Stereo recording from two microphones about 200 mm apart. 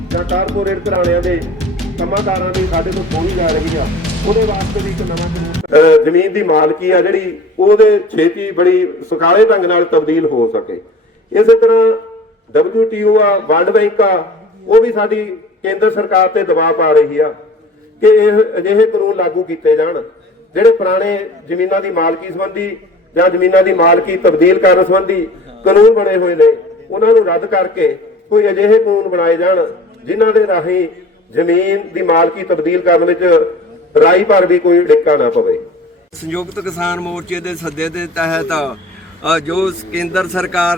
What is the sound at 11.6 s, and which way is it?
A man's voice, 45° left (ahead or behind).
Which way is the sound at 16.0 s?
50° left (ahead or behind).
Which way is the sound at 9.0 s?
50° left (ahead or behind).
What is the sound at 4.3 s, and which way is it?
Speech, 35° right (ahead or behind).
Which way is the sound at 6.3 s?
45° left (ahead or behind).